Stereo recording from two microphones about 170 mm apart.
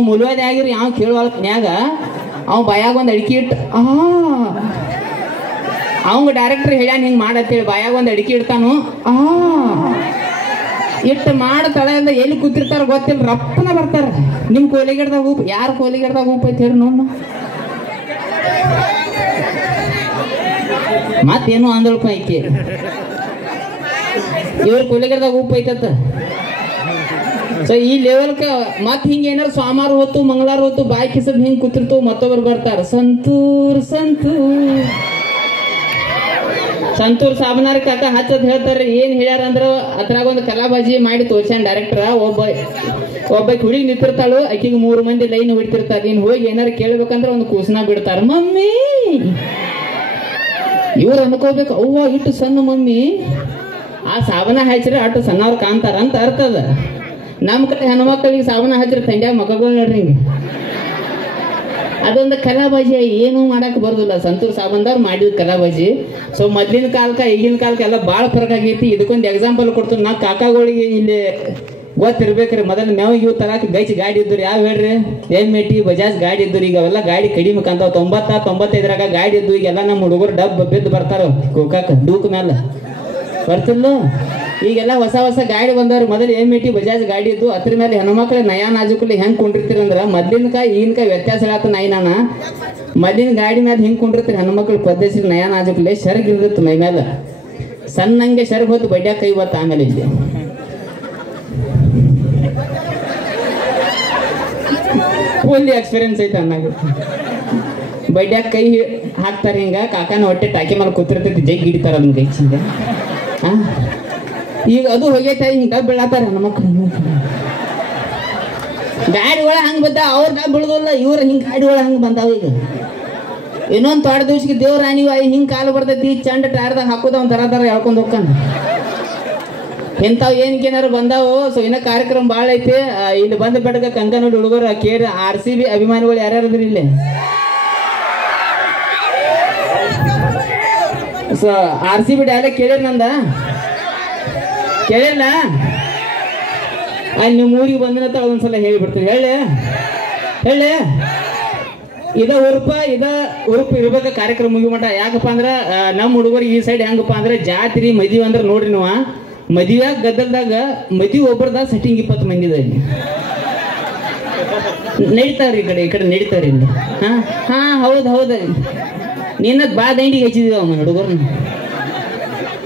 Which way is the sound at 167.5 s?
40° right (ahead or behind).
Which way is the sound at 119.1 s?
40° right (ahead or behind).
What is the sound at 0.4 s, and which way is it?
A man's voice, 40° right (ahead or behind).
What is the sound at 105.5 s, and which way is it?
A man's voice, 40° right (ahead or behind).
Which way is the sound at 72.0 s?
40° right (ahead or behind).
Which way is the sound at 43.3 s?
45° right (ahead or behind).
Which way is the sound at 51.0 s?
45° right (ahead or behind).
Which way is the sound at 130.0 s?
40° right (ahead or behind).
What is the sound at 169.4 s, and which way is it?
Speech, 40° right (ahead or behind).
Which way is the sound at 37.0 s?
40° right (ahead or behind).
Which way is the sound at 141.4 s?
30° right (ahead or behind).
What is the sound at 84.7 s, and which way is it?
A man's voice, 40° right (ahead or behind).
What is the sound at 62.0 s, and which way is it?
A woman's voice, 45° right (ahead or behind).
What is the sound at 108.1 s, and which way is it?
A woman's voice, 40° right (ahead or behind).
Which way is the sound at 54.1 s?
45° right (ahead or behind).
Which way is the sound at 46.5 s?
45° right (ahead or behind).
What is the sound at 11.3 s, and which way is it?
A man's voice, 40° right (ahead or behind).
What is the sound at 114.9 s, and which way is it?
A woman's voice, 40° right (ahead or behind).